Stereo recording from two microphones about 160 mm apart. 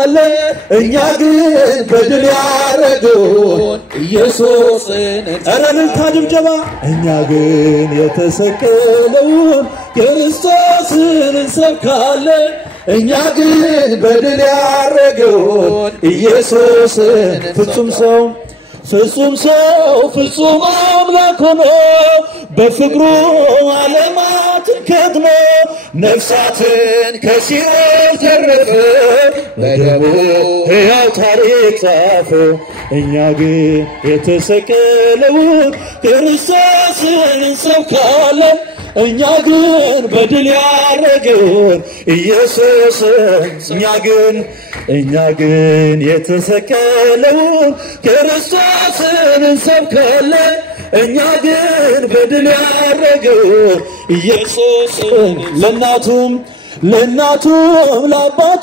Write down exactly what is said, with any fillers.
እኛ ግን በድል ያረዱን ኢየሱስን አረንታ ድምጀባ እኛ ግን የተሰቀለውን ክርስቶስን እንሰብካለን እኛ ግን በድል ያረገውን ኢየሱስን ፍጹም ሰው ፍጹም ሰው ፍጹም አምላክ ሆኖ በፍቅሩ ዓለማትን ከድኖ ነፍሳትን ከሲኦል ተረፈ በደሙ ሕያው ታሪክ ጻፈ እኛ ግን የተሰቀለውን ክርስቶስን እንሰብካለን እኛ ግን በድል ያረገውን ኢየሱስን እኛ ግን እኛ ግን የተሰቀለውን ክርስቶስን እንሰብካለን እኛ ግን በድል ያረገውን ኢየሱስን ለናቱም ለናቱም ለአባቱ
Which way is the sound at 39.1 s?
30° right (ahead or behind).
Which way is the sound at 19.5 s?
30° right (ahead or behind).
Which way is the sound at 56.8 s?
30° right (ahead or behind).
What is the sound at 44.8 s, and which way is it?
Speech, 70° right (ahead or behind).